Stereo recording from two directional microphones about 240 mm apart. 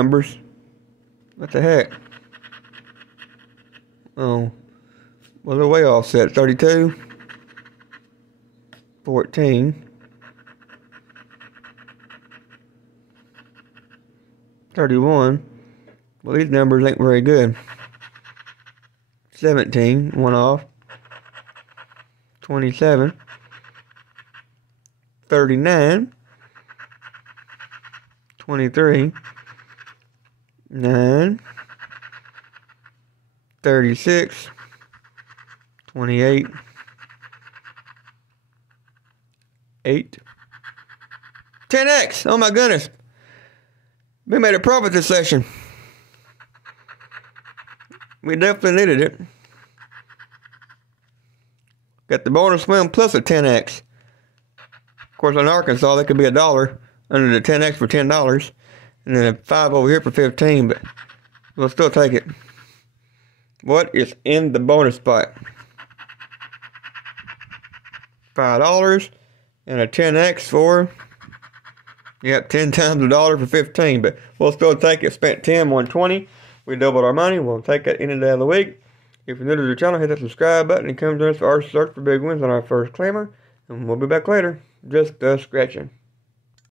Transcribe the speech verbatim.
Numbers? What the heck? Oh. Well, they're way offset. thirty-two. fourteen. thirty-one. Well, these numbers ain't very good. seventeen. One off. twenty-seven. thirty-nine. twenty-three. nine. thirty-six. twenty-eight. eight. ten X. Oh my goodness. We made a profit this session. We definitely needed it. Got the bonus win plus a ten X. Of course, in Arkansas, that could be a dollar under the ten X for ten dollars. And then a five over here for fifteen, but we'll still take it. What is in the bonus spot? five dollars and a ten X for, yep, ten times a dollar for fifteen, but we'll still take it. Spent ten, one twenty. We doubled our money. We'll take it any day of the week. If you're new to the channel, hit that subscribe button and come join us for our search for big wins on our first clamor. And we'll be back later. Just uh, scratching.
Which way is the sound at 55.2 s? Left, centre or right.
Right.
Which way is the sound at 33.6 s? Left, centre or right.
Right.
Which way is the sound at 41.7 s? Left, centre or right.
Right.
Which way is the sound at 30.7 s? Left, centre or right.
Right.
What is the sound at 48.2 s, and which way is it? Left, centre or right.
Speech, right.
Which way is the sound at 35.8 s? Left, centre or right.
Right.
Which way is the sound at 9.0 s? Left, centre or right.
Right.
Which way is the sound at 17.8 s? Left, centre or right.
Left.